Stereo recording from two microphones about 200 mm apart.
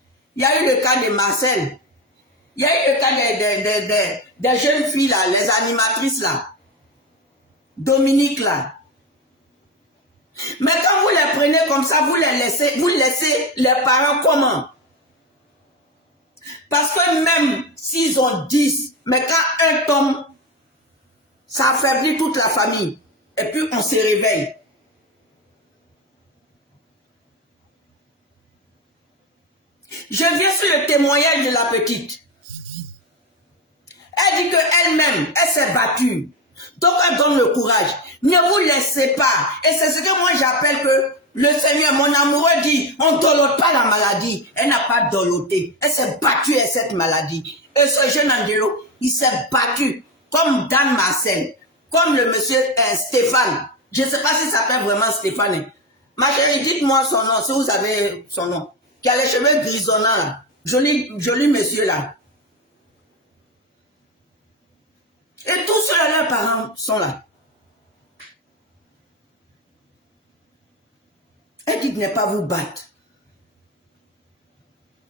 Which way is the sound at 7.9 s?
15° left (ahead or behind).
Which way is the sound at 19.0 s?
15° left (ahead or behind).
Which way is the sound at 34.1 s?
15° left (ahead or behind).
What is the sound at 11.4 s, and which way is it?
Speech, 15° left (ahead or behind).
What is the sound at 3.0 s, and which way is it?
Speech, 15° left (ahead or behind).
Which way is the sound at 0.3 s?
15° left (ahead or behind).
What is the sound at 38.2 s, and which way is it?
Speech, 15° left (ahead or behind).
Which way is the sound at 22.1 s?
20° left (ahead or behind).